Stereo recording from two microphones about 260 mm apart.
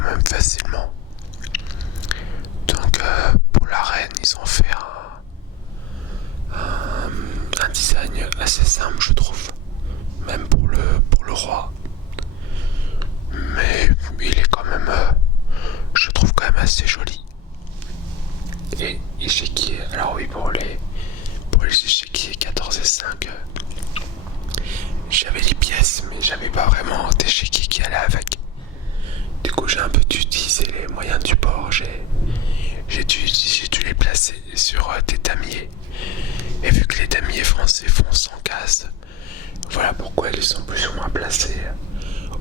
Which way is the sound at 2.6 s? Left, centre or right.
Left.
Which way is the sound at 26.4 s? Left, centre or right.
Left.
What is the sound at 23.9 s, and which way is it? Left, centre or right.
Biting, left.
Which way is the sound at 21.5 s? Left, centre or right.
Left.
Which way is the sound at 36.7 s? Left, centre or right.
Left.